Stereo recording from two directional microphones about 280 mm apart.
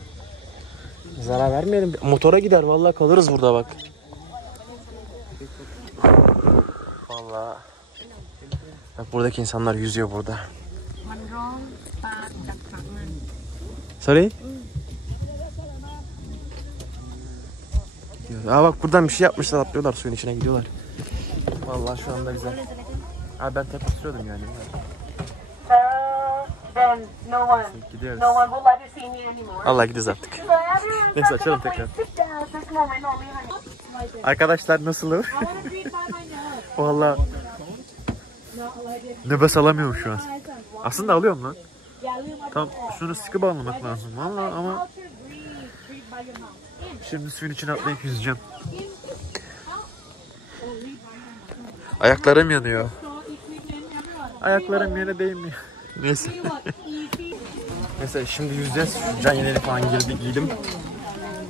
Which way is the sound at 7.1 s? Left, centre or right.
Centre.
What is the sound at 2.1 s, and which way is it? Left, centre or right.
Speech, right.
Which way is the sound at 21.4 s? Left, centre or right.
Centre.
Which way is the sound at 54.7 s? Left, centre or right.
Centre.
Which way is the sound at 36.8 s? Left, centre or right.
Centre.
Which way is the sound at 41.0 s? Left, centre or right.
Centre.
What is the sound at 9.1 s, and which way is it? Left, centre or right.
Speech, right.